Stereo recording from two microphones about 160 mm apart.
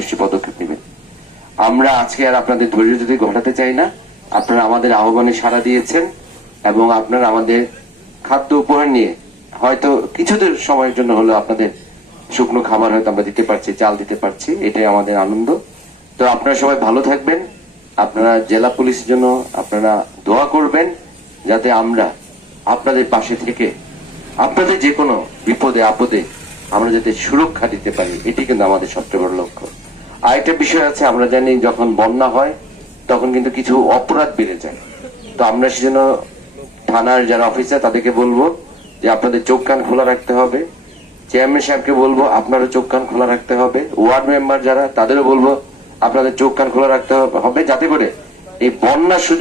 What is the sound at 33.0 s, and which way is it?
A man's voice, 40° right (ahead or behind).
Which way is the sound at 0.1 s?
40° right (ahead or behind).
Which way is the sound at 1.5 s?
40° right (ahead or behind).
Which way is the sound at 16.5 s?
40° right (ahead or behind).